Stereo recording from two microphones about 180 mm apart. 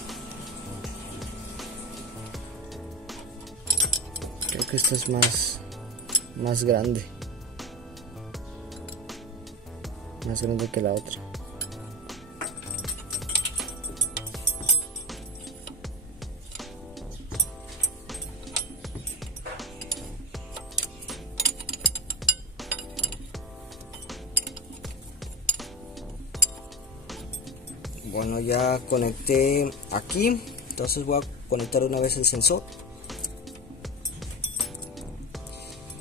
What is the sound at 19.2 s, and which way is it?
Music, centre (ahead or behind).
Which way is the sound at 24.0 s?
Centre (ahead or behind).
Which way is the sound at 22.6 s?
Centre (ahead or behind).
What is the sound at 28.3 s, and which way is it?
Speech, 60° left (ahead or behind).